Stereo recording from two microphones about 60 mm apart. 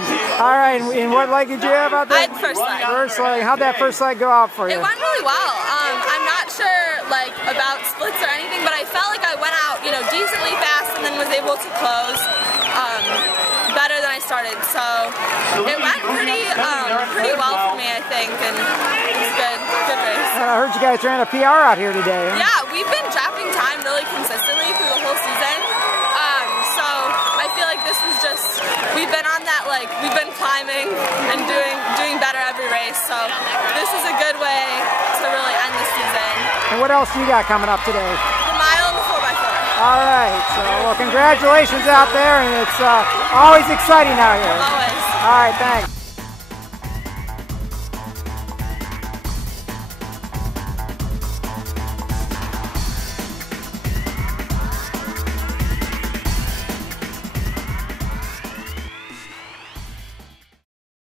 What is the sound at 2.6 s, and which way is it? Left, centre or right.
Speech, left.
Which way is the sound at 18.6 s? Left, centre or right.
Left.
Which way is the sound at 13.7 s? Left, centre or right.
Centre.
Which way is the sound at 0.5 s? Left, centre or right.
Centre.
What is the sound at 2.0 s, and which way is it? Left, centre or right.
Speech, centre.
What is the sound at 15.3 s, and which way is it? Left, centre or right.
Speech, left.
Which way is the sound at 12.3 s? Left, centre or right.
Left.